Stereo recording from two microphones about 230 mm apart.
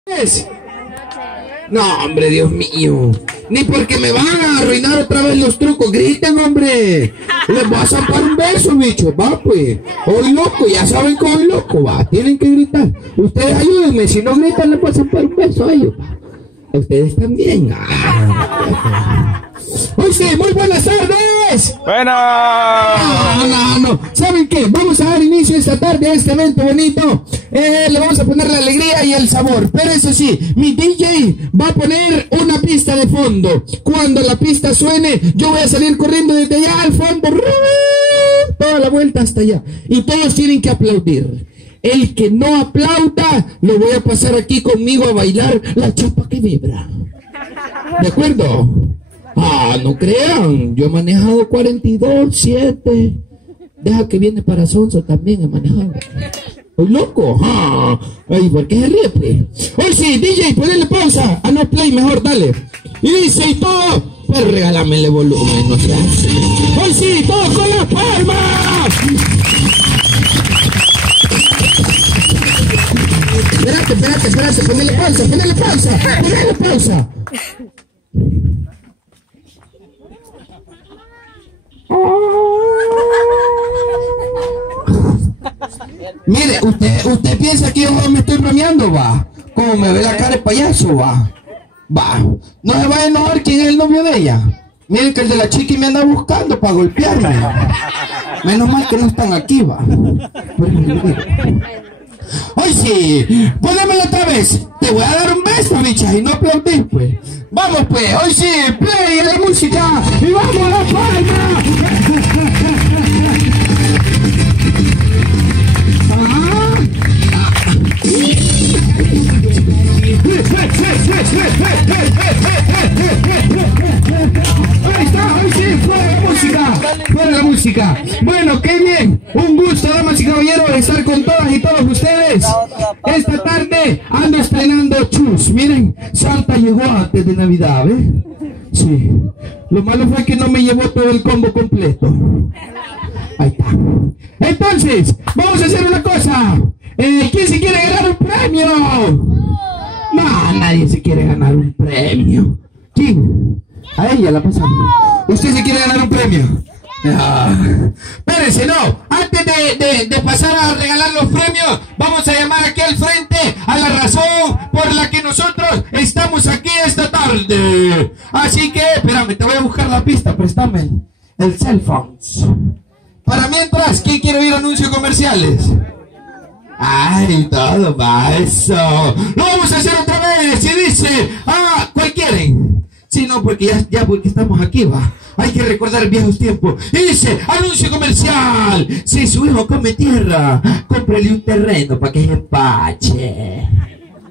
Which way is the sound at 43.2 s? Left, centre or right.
Right.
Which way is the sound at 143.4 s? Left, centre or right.
Left.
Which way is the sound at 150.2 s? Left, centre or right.
Left.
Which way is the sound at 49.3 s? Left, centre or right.
Right.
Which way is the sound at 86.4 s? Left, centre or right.
Left.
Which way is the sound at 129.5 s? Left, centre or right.
Left.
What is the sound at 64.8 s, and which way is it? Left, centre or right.
Speech, right.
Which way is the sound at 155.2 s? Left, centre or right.
Left.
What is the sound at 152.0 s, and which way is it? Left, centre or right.
Speech, left.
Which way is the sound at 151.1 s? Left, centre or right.
Left.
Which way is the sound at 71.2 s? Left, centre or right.
Right.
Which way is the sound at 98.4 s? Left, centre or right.
Left.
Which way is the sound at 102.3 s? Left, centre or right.
Left.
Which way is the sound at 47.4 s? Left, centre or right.
Right.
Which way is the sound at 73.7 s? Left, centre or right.
Right.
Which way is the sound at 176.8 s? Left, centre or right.
Left.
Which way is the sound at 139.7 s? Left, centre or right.
Left.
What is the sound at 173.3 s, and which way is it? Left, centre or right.
A man's voice, centre.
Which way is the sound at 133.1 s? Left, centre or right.
Left.